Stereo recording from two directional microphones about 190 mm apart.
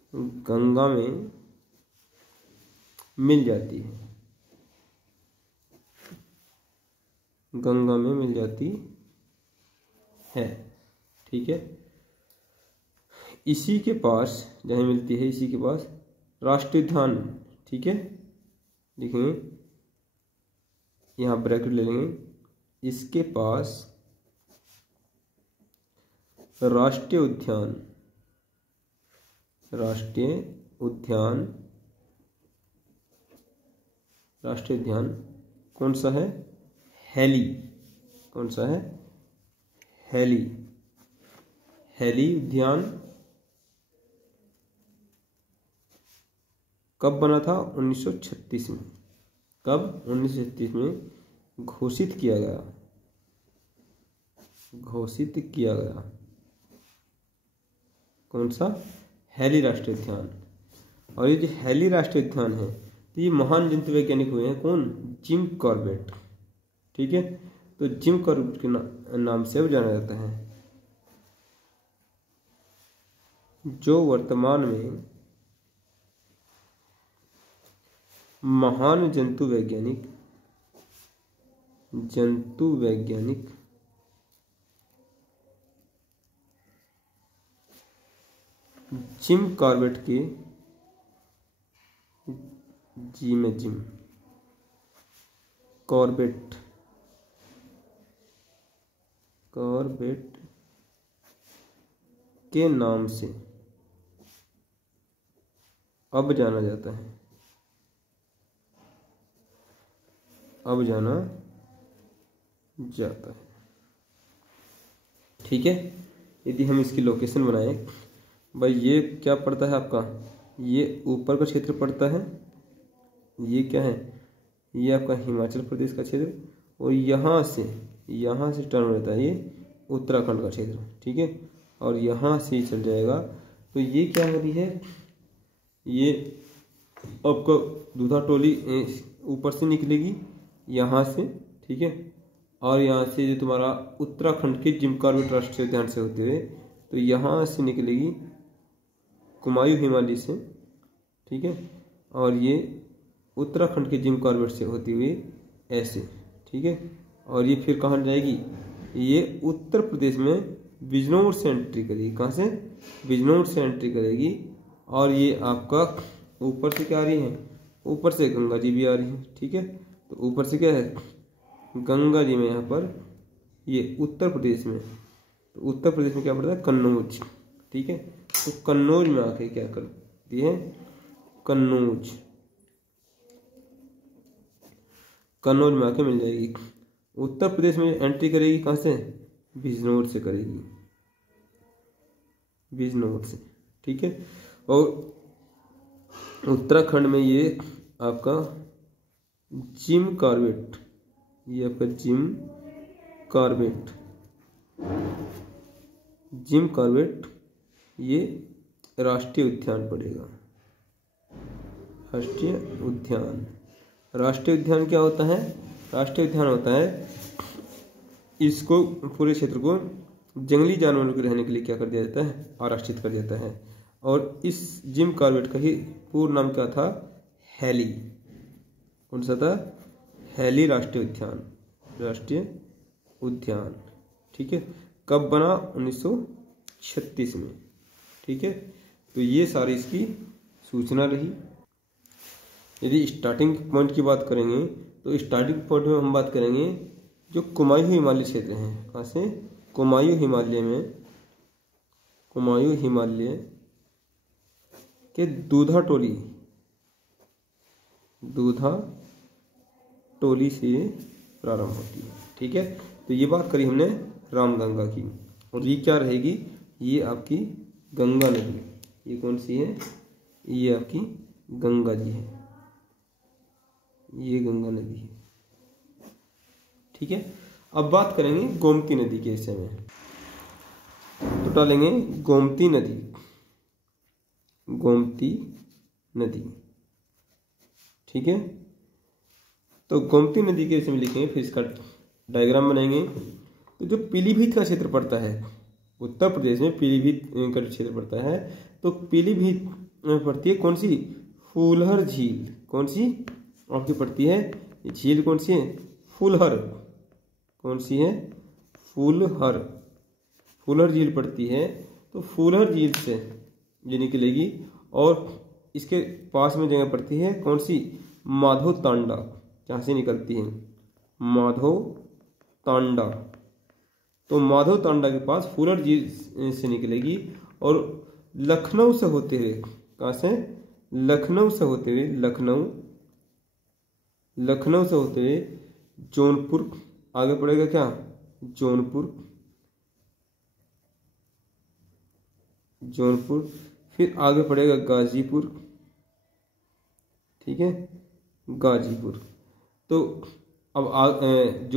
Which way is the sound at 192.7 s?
25° right (ahead or behind).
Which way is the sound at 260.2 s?
30° right (ahead or behind).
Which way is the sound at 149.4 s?
30° right (ahead or behind).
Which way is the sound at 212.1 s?
25° right (ahead or behind).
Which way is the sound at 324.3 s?
25° right (ahead or behind).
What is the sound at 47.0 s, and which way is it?
Speech, 25° right (ahead or behind).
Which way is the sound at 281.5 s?
20° right (ahead or behind).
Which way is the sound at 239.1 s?
35° right (ahead or behind).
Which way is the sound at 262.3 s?
25° right (ahead or behind).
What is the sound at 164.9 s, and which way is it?
Speech, 30° right (ahead or behind).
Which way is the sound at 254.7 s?
30° right (ahead or behind).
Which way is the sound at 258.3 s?
25° right (ahead or behind).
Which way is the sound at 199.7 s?
25° right (ahead or behind).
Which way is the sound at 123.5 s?
25° right (ahead or behind).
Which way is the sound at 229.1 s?
30° right (ahead or behind).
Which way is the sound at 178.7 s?
30° right (ahead or behind).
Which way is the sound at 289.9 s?
25° right (ahead or behind).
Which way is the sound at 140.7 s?
25° right (ahead or behind).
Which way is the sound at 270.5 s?
25° right (ahead or behind).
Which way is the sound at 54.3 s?
30° right (ahead or behind).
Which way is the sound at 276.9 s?
20° right (ahead or behind).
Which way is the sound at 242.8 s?
30° right (ahead or behind).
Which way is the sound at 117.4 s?
30° right (ahead or behind).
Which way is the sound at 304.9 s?
25° right (ahead or behind).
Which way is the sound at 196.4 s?
25° right (ahead or behind).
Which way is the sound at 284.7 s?
20° right (ahead or behind).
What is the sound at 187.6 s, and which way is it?
A man's voice, 30° right (ahead or behind).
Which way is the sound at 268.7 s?
35° right (ahead or behind).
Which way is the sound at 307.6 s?
25° right (ahead or behind).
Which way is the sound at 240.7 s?
20° right (ahead or behind).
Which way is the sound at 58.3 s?
30° right (ahead or behind).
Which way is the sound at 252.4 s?
25° right (ahead or behind).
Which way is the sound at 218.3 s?
30° right (ahead or behind).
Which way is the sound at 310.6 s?
25° right (ahead or behind).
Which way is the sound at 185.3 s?
30° right (ahead or behind).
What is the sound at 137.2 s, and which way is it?
A man's voice, 30° right (ahead or behind).